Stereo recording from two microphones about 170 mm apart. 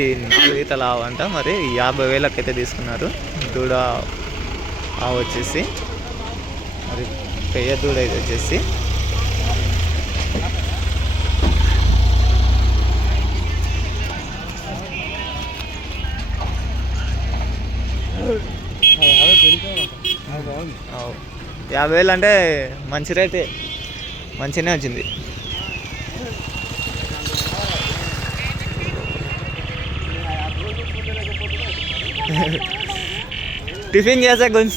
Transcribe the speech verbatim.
నాలుగైతే లావంట, మరి యాభై వేలకైతే తీసుకున్నారు దూడ వచ్చేసి. మరి పెయ్య దూడ ఇది వచ్చేసి యాభై వేలు అంటే మంచి రేటే, మంచిగానే వచ్చింది. టిఫిన్ చేసా కొంచెం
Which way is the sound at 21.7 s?
15° left (ahead or behind).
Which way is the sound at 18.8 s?
60° left (ahead or behind).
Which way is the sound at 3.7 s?
5° left (ahead or behind).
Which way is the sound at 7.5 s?
5° right (ahead or behind).